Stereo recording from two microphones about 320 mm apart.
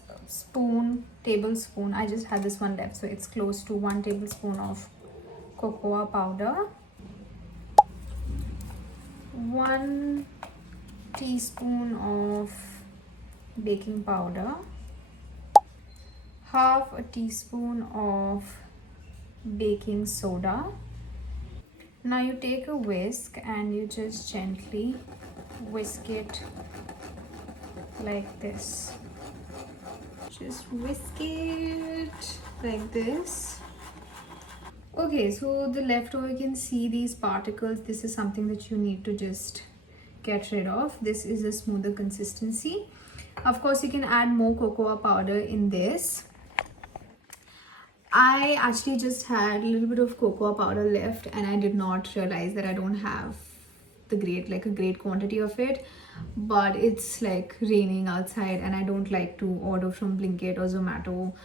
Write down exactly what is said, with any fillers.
spoon, tablespoon. I just had this one left, so it's close to one tablespoon of cocoa powder, one teaspoon of baking powder, half a teaspoon of baking soda. Now you take a whisk and you just gently whisk it like this. Just whisk it like this. Okay, so the leftover, you can see these particles. This is something that you need to just get rid of. This is a smoother consistency. Of course, you can add more cocoa powder in this. I actually just had a little bit of cocoa powder left and I did not realize that I don't have the great like a great quantity of it, but it's like raining outside and I don't like to order from Blinkit or Zomato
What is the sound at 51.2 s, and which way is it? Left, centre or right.
A woman's voice, centre.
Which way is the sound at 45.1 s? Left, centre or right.
Centre.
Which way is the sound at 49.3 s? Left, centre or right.
Centre.